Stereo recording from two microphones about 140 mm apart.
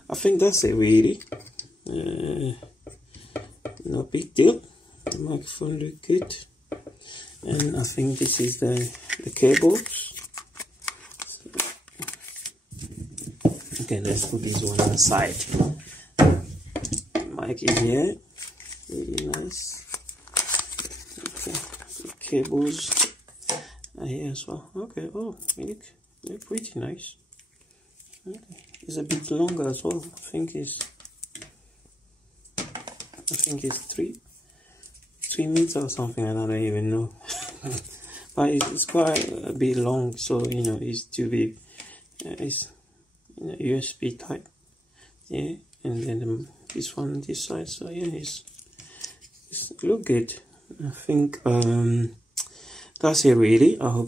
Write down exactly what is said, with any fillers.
I think that's it really. Uh, no big deal. The microphone look good. And I think this is the, the cables. So, okay, let's put this one aside. Mic in here. Really nice. Okay, the cables are here as well. Okay, oh, look, they're pretty nice. Okay. It's a bit longer as well. I think it's I think it's three three meters or something. I don't even know. But it's quite a bit long, so you know it's too big. Uh, it's you know, U S B type. Yeah, and then um, this one this side. So yeah, it's, it's look good. I think um, that's it really. I hope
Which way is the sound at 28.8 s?
Centre (ahead or behind).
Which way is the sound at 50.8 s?
15° right (ahead or behind).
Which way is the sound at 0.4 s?
20° left (ahead or behind).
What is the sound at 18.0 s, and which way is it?
Shuffling cards, 25° left (ahead or behind).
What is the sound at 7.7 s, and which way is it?
Speech, 20° left (ahead or behind).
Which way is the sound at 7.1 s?
35° left (ahead or behind).